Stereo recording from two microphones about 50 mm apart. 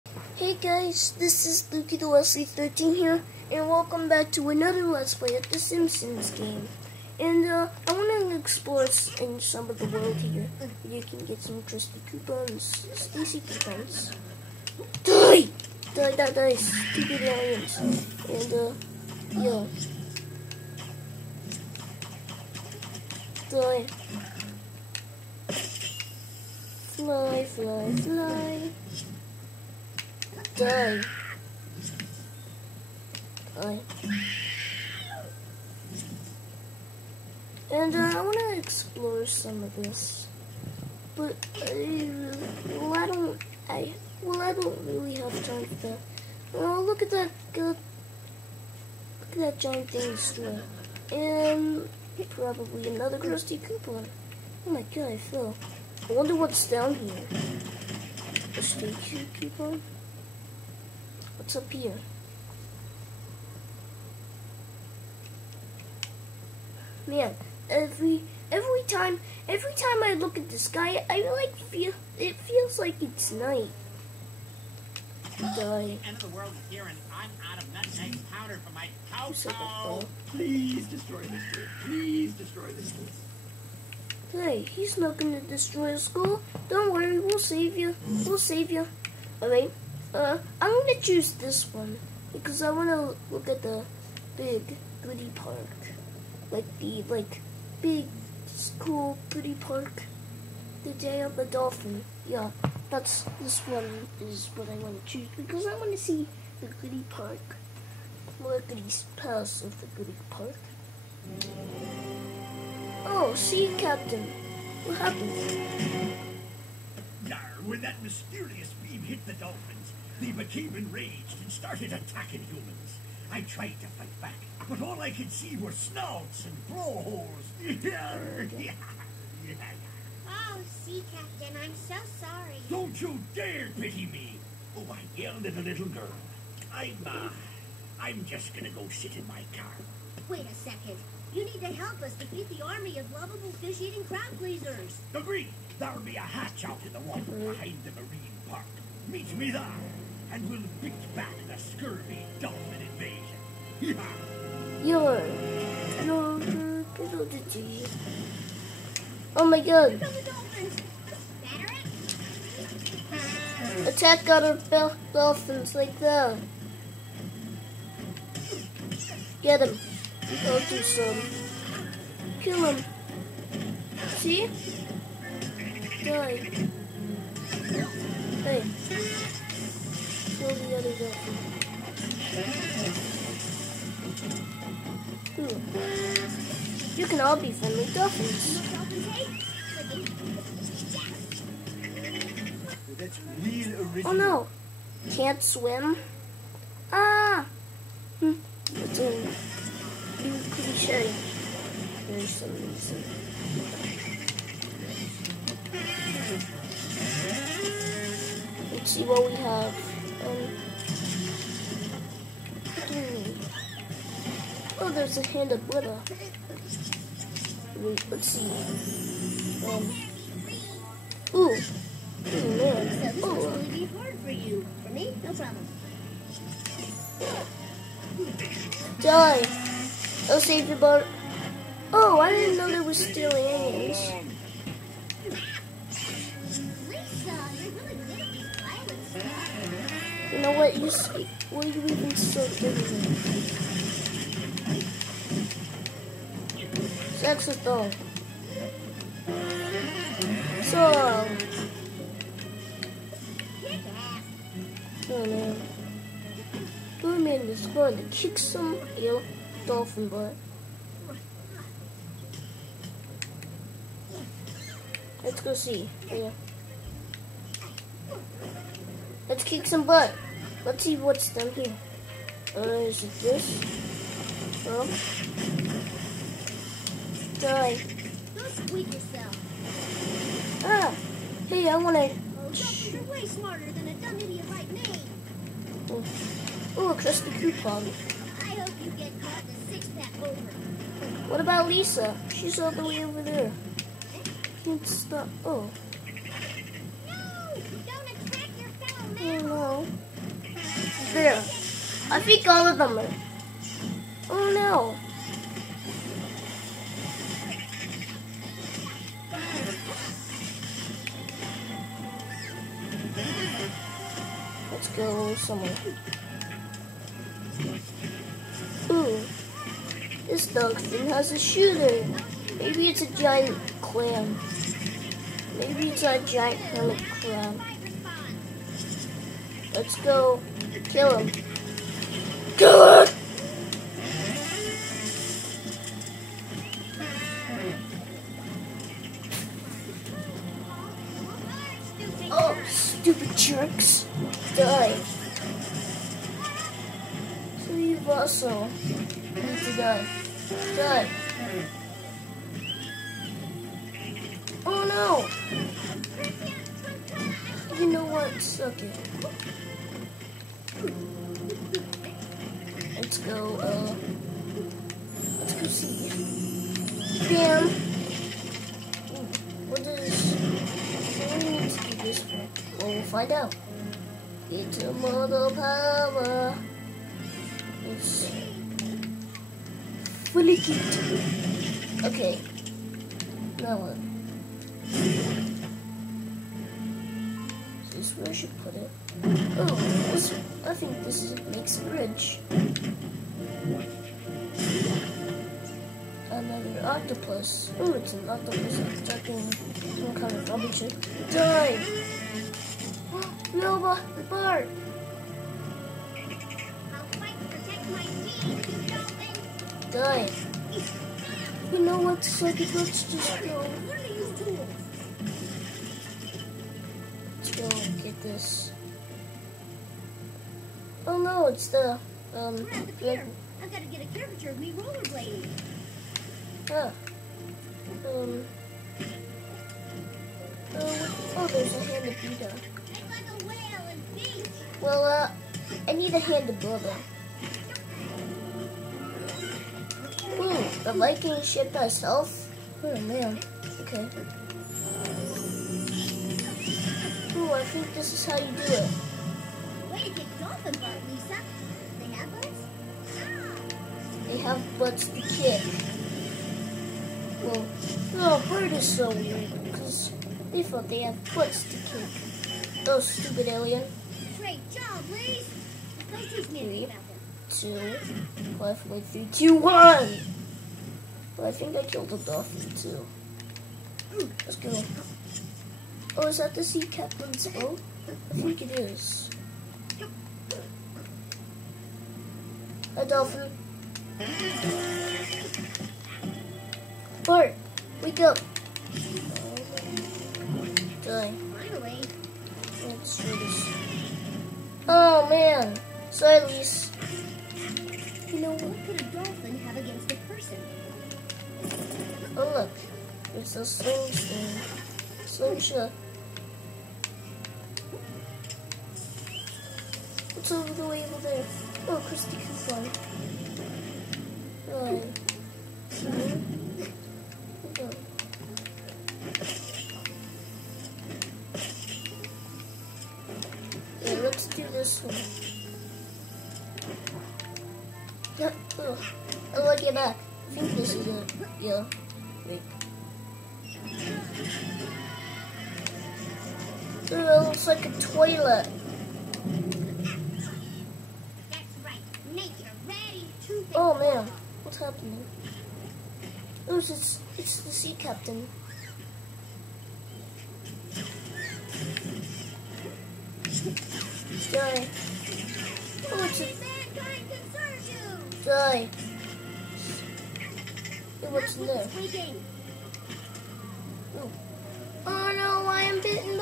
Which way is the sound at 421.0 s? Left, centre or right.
Left.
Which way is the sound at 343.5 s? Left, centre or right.
Centre.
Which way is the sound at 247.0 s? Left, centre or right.
Left.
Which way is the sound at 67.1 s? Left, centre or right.
Left.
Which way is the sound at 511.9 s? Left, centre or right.
Left.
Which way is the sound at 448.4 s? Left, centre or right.
Left.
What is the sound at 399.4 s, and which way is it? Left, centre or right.
Speech, left.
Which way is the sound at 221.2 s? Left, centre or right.
Left.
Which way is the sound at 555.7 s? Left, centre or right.
Left.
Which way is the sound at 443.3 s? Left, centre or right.
Left.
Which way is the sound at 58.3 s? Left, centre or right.
Left.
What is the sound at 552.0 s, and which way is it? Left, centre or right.
Music, left.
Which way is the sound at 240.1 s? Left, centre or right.
Left.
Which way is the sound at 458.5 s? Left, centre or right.
Left.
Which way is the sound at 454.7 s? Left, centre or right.
Left.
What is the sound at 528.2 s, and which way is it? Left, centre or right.
Music, left.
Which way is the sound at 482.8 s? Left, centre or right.
Left.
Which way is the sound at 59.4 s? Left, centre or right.
Left.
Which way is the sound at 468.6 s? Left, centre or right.
Left.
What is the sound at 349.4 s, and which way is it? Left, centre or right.
Sheep, left.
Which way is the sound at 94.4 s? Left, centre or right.
Left.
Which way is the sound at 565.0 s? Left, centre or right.
Left.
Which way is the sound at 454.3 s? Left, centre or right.
Left.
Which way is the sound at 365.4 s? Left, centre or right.
Left.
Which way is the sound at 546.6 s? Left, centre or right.
Left.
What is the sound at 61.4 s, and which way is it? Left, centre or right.
Speech, left.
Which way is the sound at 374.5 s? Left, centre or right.
Left.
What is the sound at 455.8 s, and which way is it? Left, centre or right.
Music, centre.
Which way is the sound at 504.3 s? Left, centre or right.
Centre.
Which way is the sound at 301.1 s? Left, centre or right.
Left.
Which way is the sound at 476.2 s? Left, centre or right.
Left.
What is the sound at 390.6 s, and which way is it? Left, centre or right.
Speech, left.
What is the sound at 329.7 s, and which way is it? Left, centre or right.
Speech, left.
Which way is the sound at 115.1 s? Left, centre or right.
Left.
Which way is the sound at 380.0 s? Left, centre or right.
Left.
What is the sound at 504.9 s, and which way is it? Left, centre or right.
Music, left.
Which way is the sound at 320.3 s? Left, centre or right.
Left.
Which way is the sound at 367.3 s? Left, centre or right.
Left.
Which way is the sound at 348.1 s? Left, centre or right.
Left.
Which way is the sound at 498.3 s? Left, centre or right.
Left.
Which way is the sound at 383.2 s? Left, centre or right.
Left.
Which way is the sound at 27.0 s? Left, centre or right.
Left.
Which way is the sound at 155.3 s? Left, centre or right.
Centre.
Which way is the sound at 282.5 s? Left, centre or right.
Left.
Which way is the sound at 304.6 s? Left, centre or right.
Left.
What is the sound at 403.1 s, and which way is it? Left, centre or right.
Music, left.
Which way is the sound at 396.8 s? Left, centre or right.
Left.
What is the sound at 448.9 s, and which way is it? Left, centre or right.
Music, centre.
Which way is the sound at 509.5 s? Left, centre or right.
Left.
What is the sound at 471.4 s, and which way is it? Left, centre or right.
A woman's voice, left.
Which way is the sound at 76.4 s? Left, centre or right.
Centre.